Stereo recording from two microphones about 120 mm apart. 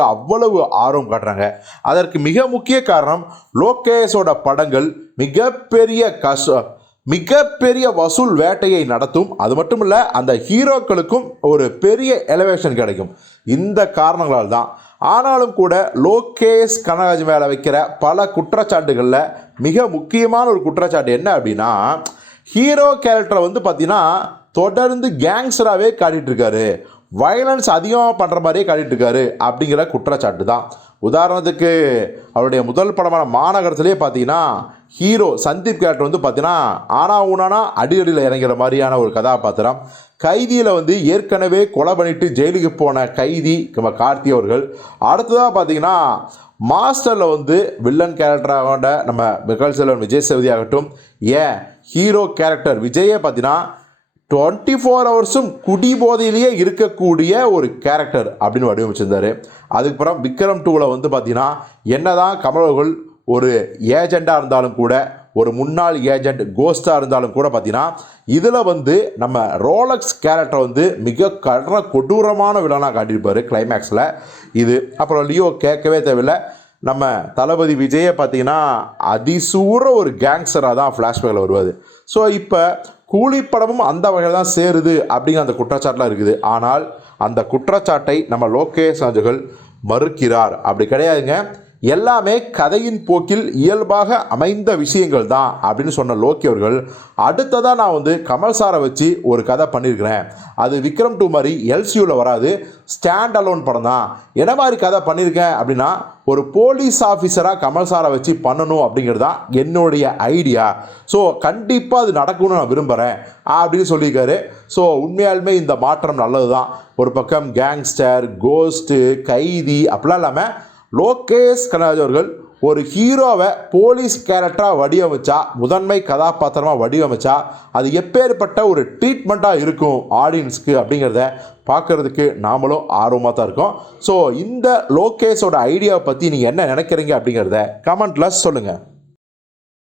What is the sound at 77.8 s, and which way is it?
Speech, 25° right (ahead or behind).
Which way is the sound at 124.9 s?
30° right (ahead or behind).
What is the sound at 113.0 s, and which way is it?
Speech, 25° right (ahead or behind).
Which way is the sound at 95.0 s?
20° right (ahead or behind).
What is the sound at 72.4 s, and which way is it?
Speech, 55° right (ahead or behind).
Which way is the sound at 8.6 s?
40° right (ahead or behind).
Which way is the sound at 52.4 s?
45° right (ahead or behind).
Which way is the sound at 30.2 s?
15° right (ahead or behind).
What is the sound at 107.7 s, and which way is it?
Speech, 25° right (ahead or behind).